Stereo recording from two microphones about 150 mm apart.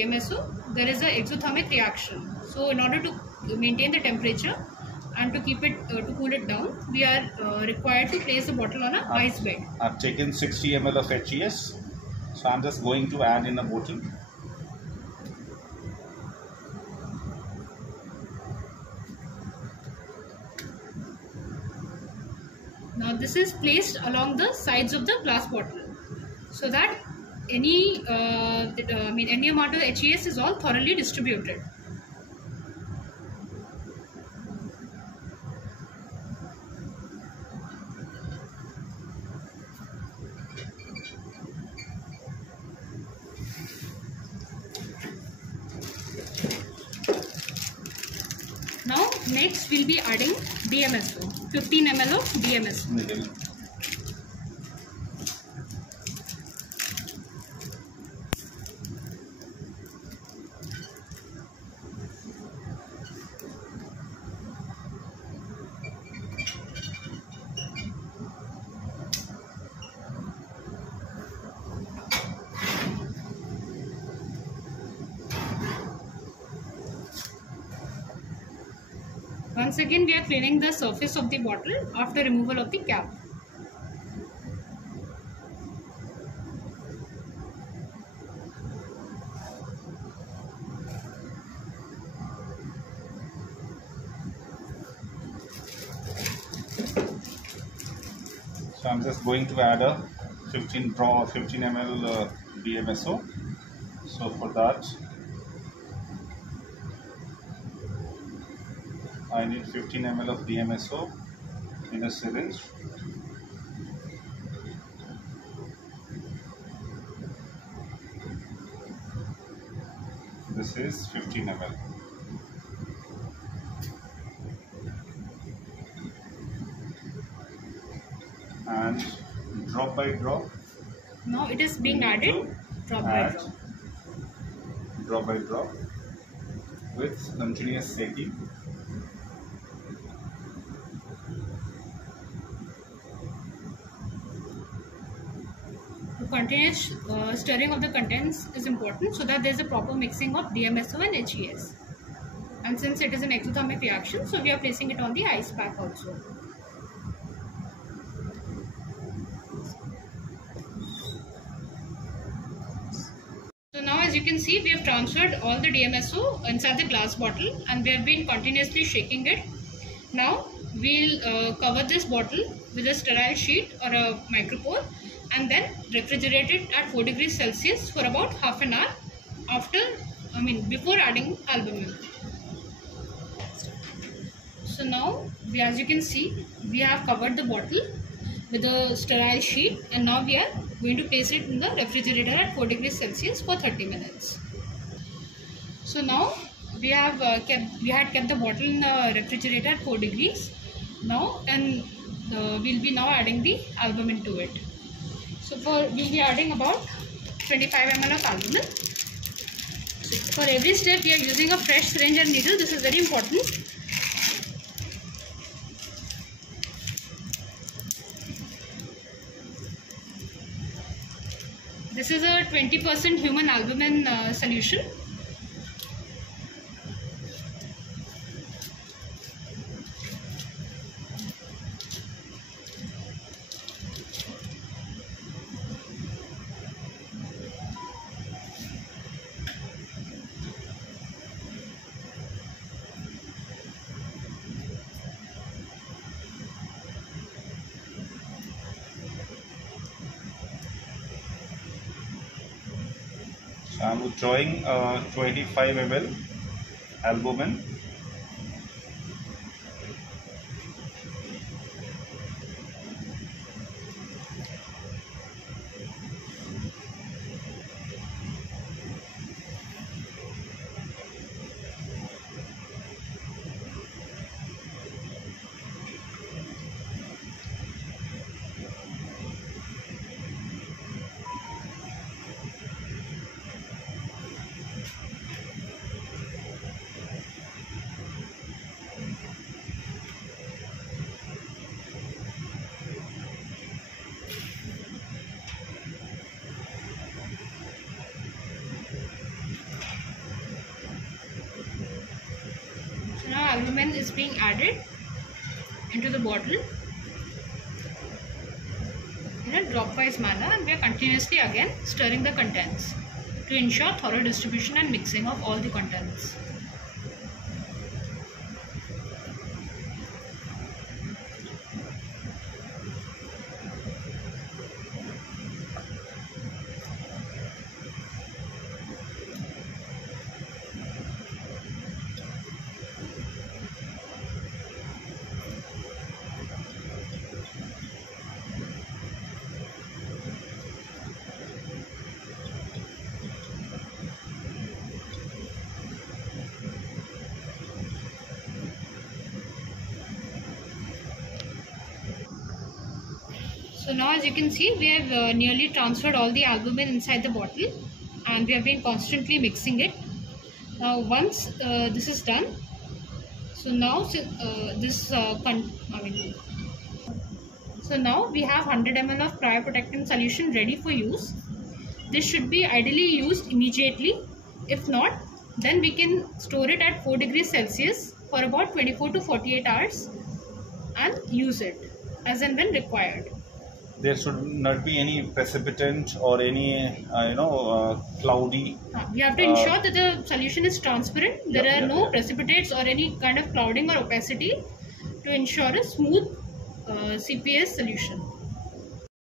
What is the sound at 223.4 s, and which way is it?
A man's voice, 30° left (ahead or behind).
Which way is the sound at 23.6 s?
90° left.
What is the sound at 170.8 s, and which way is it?
A woman's voice, 90° left.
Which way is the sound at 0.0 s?
80° left.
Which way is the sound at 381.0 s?
75° left (ahead or behind).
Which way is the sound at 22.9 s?
90° left.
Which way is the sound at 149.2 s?
90° left.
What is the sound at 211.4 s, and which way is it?
Speech, 90° left.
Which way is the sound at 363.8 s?
70° left (ahead or behind).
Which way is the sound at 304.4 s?
30° left (ahead or behind).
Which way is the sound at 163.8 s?
90° left.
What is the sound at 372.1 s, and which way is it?
A woman's voice, 75° left (ahead or behind).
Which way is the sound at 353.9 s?
70° left (ahead or behind).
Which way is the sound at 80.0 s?
90° left.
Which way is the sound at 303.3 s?
30° left (ahead or behind).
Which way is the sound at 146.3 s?
90° left.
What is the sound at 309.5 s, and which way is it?
Speech, 30° left (ahead or behind).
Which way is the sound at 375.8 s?
80° left.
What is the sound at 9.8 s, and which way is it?
Speech, 35° right (ahead or behind).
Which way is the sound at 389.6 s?
80° left.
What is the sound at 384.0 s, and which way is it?
Speech, 30° right (ahead or behind).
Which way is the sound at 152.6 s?
90° left.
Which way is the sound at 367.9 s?
90° left.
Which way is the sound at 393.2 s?
80° left.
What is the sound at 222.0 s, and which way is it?
Speech, 90° left.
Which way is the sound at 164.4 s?
90° left.